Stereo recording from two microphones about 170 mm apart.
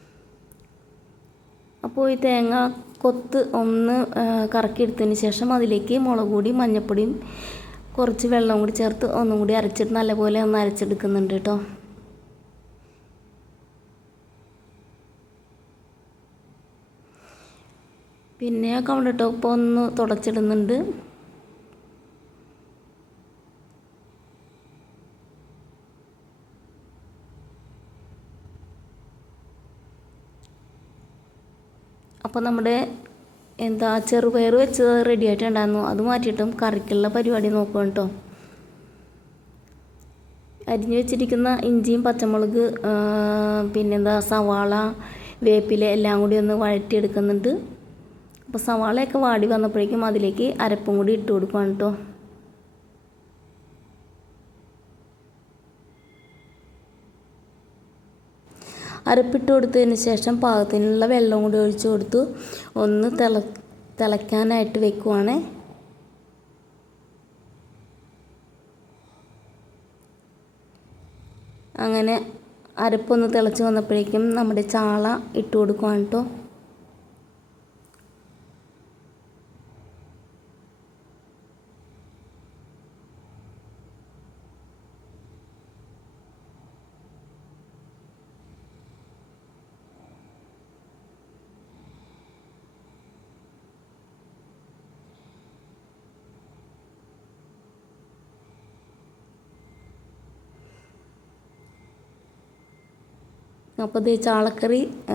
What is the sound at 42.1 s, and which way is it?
A woman's voice, 5° left (ahead or behind).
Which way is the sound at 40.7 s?
10° left (ahead or behind).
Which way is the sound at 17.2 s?
Centre (ahead or behind).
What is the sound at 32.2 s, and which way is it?
A woman's voice, 5° left (ahead or behind).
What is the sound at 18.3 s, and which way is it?
Speech, 5° left (ahead or behind).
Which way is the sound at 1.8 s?
10° left (ahead or behind).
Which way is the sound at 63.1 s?
15° left (ahead or behind).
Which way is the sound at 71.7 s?
15° left (ahead or behind).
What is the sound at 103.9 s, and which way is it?
A woman's voice, 15° left (ahead or behind).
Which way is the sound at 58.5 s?
15° left (ahead or behind).